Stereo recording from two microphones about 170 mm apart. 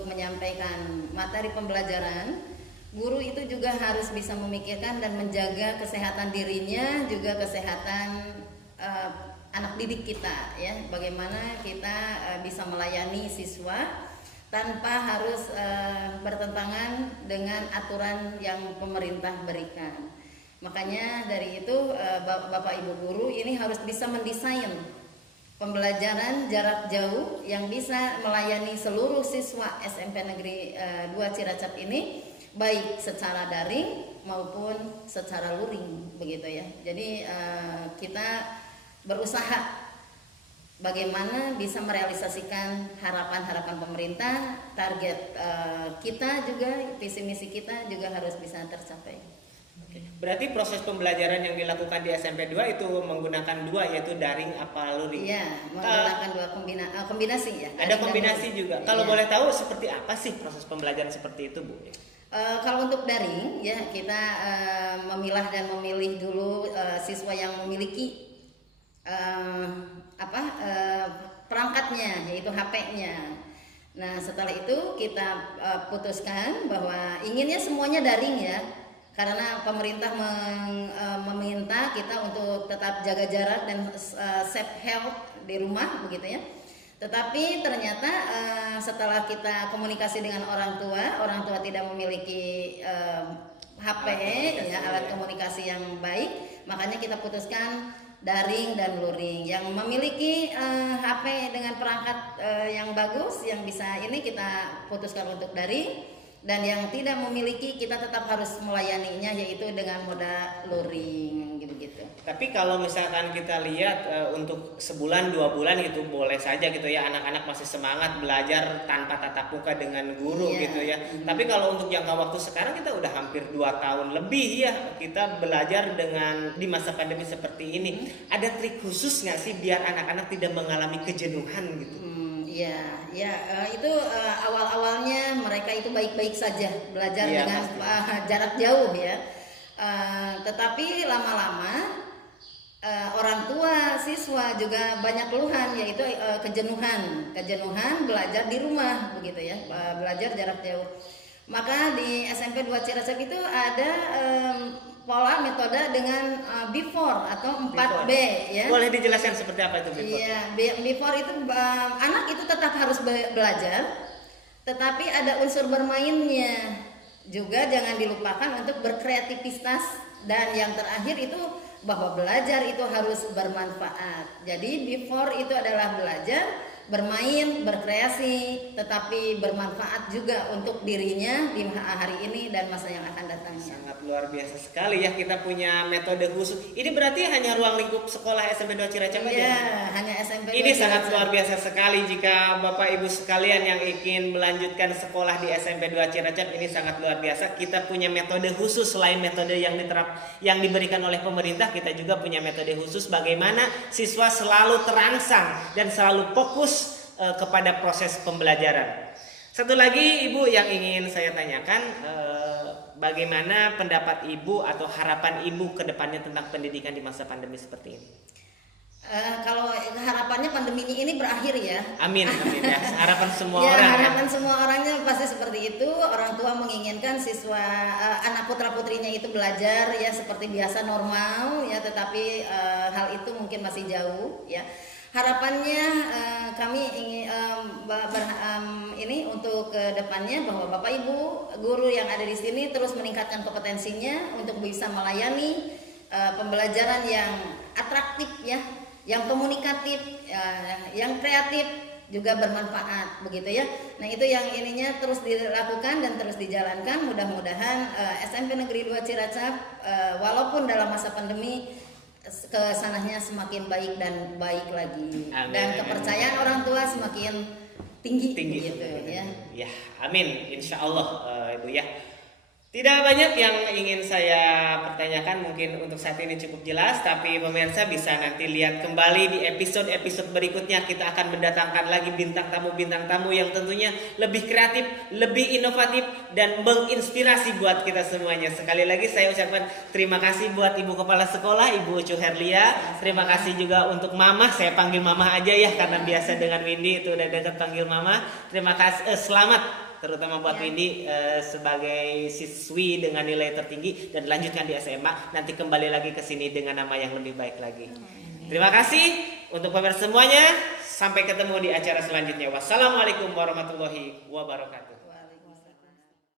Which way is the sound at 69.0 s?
60° left (ahead or behind).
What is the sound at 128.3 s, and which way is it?
A woman's voice, 45° right (ahead or behind).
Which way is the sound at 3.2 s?
60° left (ahead or behind).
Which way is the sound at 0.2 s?
60° left (ahead or behind).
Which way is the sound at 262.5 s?
55° left (ahead or behind).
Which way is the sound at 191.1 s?
45° right (ahead or behind).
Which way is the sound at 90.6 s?
55° left (ahead or behind).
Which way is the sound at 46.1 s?
60° left (ahead or behind).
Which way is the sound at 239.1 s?
60° left (ahead or behind).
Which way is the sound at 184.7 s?
50° right (ahead or behind).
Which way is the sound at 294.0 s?
45° right (ahead or behind).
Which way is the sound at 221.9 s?
45° right (ahead or behind).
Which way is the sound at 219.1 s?
60° left (ahead or behind).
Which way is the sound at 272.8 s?
50° right (ahead or behind).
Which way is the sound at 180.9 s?
60° left (ahead or behind).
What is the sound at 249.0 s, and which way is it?
A woman's voice, 55° left (ahead or behind).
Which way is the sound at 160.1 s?
60° left (ahead or behind).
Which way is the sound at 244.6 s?
55° left (ahead or behind).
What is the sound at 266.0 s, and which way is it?
A woman's voice, 60° left (ahead or behind).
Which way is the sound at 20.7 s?
60° left (ahead or behind).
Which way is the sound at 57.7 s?
45° right (ahead or behind).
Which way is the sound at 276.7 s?
50° right (ahead or behind).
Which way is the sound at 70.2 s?
55° left (ahead or behind).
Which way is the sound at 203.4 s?
45° right (ahead or behind).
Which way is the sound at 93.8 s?
60° left (ahead or behind).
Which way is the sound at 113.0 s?
50° right (ahead or behind).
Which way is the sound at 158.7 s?
50° right (ahead or behind).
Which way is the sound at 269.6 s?
50° right (ahead or behind).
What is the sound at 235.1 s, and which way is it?
A woman's voice, 55° left (ahead or behind).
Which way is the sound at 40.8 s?
55° left (ahead or behind).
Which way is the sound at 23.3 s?
60° left (ahead or behind).